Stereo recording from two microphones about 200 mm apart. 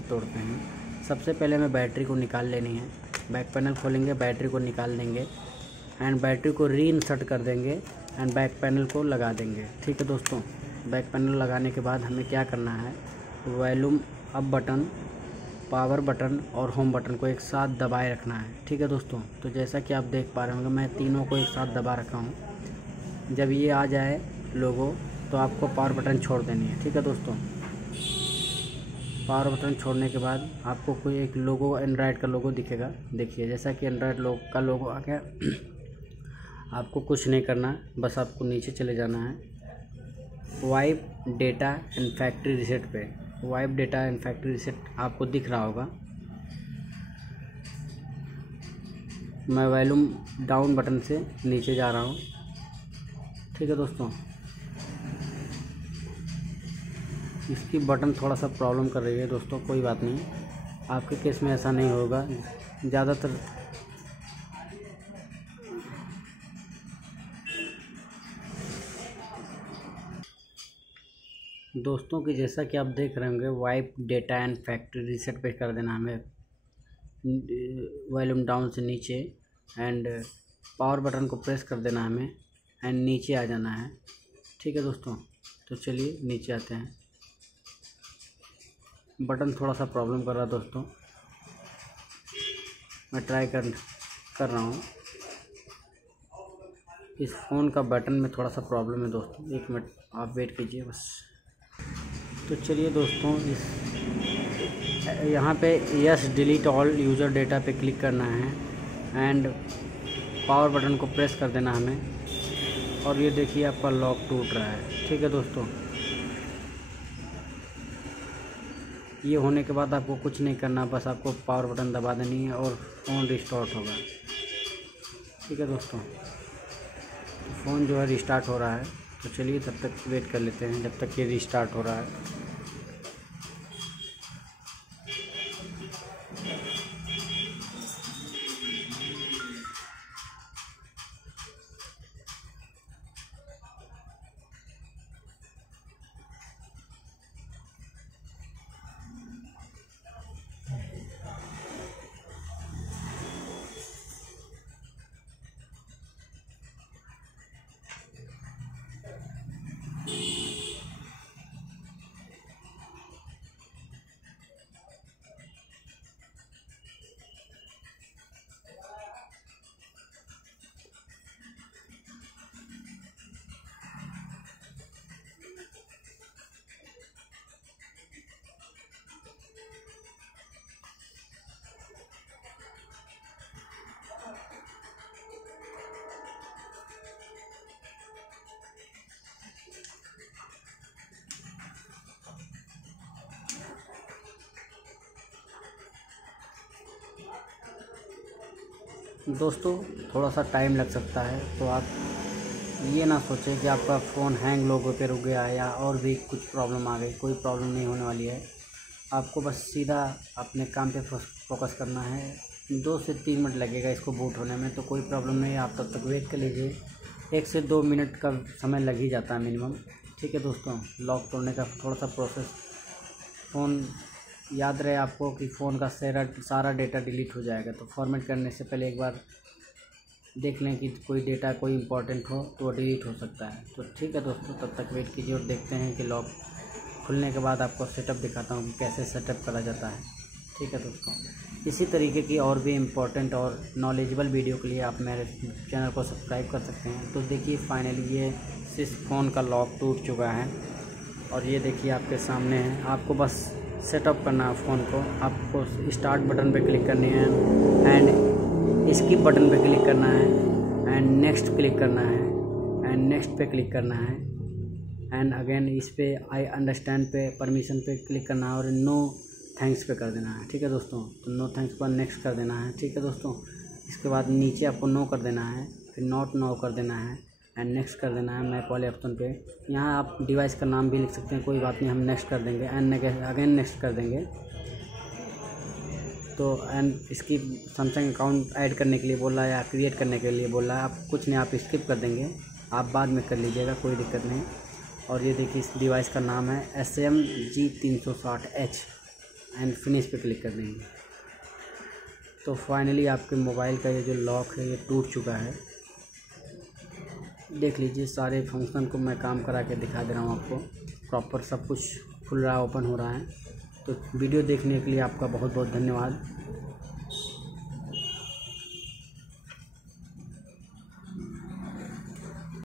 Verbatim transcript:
तोड़ते हैं। सबसे पहले हमें बैटरी को निकाल लेनी है। बैक पैनल खोलेंगे, बैटरी को निकाल देंगे एंड बैटरी को री इंसर्ट कर देंगे एंड बैक पैनल को लगा देंगे। ठीक है दोस्तों, बैक पैनल लगाने के बाद हमें क्या करना है, volume up button, power button और होम बटन को एक साथ दबाए रखना है। ठीक है दोस्तों, तो जैसा कि आप देख पा रहे होंगे मैं तीनों को एक साथ दबा रखा हूँ। जब ये आ जाए लोगो तो आपको पावर बटन छोड़ देनी है। ठीक है दोस्तों, पावर बटन छोड़ने के बाद आपको कोई एक लोगो, एंड्रॉयड का लोगो दिखेगा। देखिए जैसा कि एंड्रॉयड लोग का लोगो आ गया। आपको कुछ नहीं करना, बस आपको नीचे चले जाना है, wipe data and factory reset पे। Wipe data and factory reset आपको दिख रहा होगा। मैं वॉल्यूम डाउन बटन से नीचे जा रहा हूँ। ठीक है दोस्तों, इसकी बटन थोड़ा सा प्रॉब्लम कर रही है दोस्तों, कोई बात नहीं, आपके केस में ऐसा नहीं होगा। ज़्यादातर दोस्तों कि जैसा कि आप देख रहे होंगे, wipe data and factory reset पे कर देना हमें वॉल्यूम डाउन से नीचे एंड पावर बटन को प्रेस कर देना हमें एंड नीचे आ जाना है। ठीक है दोस्तों, तो चलिए नीचे आते हैं। बटन थोड़ा सा प्रॉब्लम कर रहा है दोस्तों, मैं ट्राई कर कर रहा हूँ। इस फ़ोन का बटन में थोड़ा सा प्रॉब्लम है दोस्तों, एक मिनट आप वेट कीजिए बस। तो चलिए दोस्तों, इस यहाँ पे yes delete all user data पे क्लिक करना है एंड पावर बटन को प्रेस कर देना हमें और ये देखिए आपका लॉक टूट रहा है। ठीक है दोस्तों, ये होने के बाद आपको कुछ नहीं करना, बस आपको पावर बटन दबा देनी है और फ़ोन रिस्टार्ट होगा। ठीक है दोस्तों, तो फ़ोन जो है रिस्टार्ट हो रहा है, तो चलिए तब तक वेट कर लेते हैं जब तक ये रिस्टार्ट हो रहा है। दोस्तों थोड़ा सा टाइम लग सकता है, तो आप ये ना सोचें कि आपका फ़ोन हैंग लोगों पे रुक गया या और भी कुछ प्रॉब्लम आ गई। कोई प्रॉब्लम नहीं होने वाली है। आपको बस सीधा अपने काम पे फोकस करना है। दो से तीन मिनट लगेगा इसको बूट होने में, तो कोई प्रॉब्लम नहीं है। आप तब तक वेट कर लीजिए। एक से दो मिनट का समय लग ही जाता है मिनिमम। ठीक है दोस्तों, लॉक तोड़ने का थोड़ा सा प्रोसेस। फ़ोन याद रहे आपको कि फ़ोन का सारा सारा डेटा डिलीट हो जाएगा, तो फॉर्मेट करने से पहले एक बार देख लें कि कोई डेटा कोई इंपॉर्टेंट हो तो वो डिलीट हो सकता है। तो ठीक है दोस्तों, तब तक वेट कीजिए और देखते हैं कि लॉक खुलने के बाद आपको सेटअप दिखाता हूँ कि कैसे सेटअप करा जाता है। ठीक है दोस्तों, इसी तरीके की और भी इम्पोर्टेंट और नॉलेजेबल वीडियो के लिए आप मेरे चैनल को सब्सक्राइब कर सकते हैं। तो देखिए फाइनली ये सिस फ़ोन का लॉक टूट चुका है और ये देखिए आपके सामने है। आपको बस सेटअप करना है फ़ोन को। आपको स्टार्ट बटन पे क्लिक करनी है एंड स्किप बटन पे क्लिक करना है एंड नेक्स्ट क्लिक करना है एंड नेक्स्ट पे क्लिक करना है एंड अगेन इस पे आई अंडरस्टैंड पे परमिशन पे क्लिक करना है और नो थैंक्स पे कर देना है। ठीक है दोस्तों, तो नो थैंक्स पर नेक्स्ट कर देना है। ठीक है दोस्तों, इसके बाद नीचे आपको नो कर देना है, फिर नॉट नो कर देना है एंड नेक्स्ट कर देना है मैप वाले ऑप्शन पे। यहाँ आप डिवाइस का नाम भी लिख सकते हैं, कोई बात नहीं, हम नेक्स्ट कर देंगे एंड अगेन नेक्स्ट कर देंगे। तो एंड इसकी सैमसंग अकाउंट ऐड करने के लिए बोल रहा है या क्रिएट करने के लिए बोल रहा है। आप कुछ नहीं, आप स्किप कर देंगे, आप बाद में कर लीजिएगा, कोई दिक्कत नहीं। और ये देखिए इस डिवाइस का नाम है एस एम जी तीन सौ साठ एच एंड फिनिश पे क्लिक कर देंगे। तो फाइनली आपके मोबाइल का ये जो लॉक है ये टूट चुका है। देख लीजिए, सारे फंक्शन को मैं काम करा के दिखा दे रहा हूँ आपको। प्रॉपर सब कुछ खुल रहा है, ओपन हो रहा है। तो वीडियो देखने के लिए आपका बहुत बहुत धन्यवाद।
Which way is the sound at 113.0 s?
5° right (ahead or behind).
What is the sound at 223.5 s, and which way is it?
Speech, 15° right (ahead or behind).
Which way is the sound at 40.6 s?
5° right (ahead or behind).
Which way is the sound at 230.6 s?
15° right (ahead or behind).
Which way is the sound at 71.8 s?
5° right (ahead or behind).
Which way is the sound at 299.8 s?
15° right (ahead or behind).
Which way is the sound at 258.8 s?
10° right (ahead or behind).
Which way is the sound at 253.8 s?
10° right (ahead or behind).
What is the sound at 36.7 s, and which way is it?
Speech, 10° right (ahead or behind).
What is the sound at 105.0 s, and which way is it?
Speech, 5° right (ahead or behind).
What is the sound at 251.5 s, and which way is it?
Speech, 10° right (ahead or behind).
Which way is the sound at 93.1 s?
10° right (ahead or behind).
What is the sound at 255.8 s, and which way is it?
Speech, 10° right (ahead or behind).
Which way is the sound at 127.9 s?
10° right (ahead or behind).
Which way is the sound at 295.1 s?
15° right (ahead or behind).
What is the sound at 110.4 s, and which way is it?
Speech, centre (ahead or behind).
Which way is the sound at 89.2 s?
10° right (ahead or behind).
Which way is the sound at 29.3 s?
10° right (ahead or behind).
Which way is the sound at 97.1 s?
10° right (ahead or behind).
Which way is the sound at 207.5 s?
15° right (ahead or behind).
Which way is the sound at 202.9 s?
15° right (ahead or behind).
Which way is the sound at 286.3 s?
15° right (ahead or behind).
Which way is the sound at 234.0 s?
20° right (ahead or behind).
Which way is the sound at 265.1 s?
15° right (ahead or behind).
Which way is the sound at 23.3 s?
10° right (ahead or behind).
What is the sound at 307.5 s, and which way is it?
Speech, 15° right (ahead or behind).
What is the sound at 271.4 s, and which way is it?
Speech, 15° right (ahead or behind).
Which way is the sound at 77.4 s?
Centre (ahead or behind).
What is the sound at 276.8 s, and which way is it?
Speech, 15° right (ahead or behind).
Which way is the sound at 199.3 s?
15° right (ahead or behind).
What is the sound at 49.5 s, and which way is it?
Speech, 20° right (ahead or behind).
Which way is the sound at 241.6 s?
15° right (ahead or behind).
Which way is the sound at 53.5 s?
10° right (ahead or behind).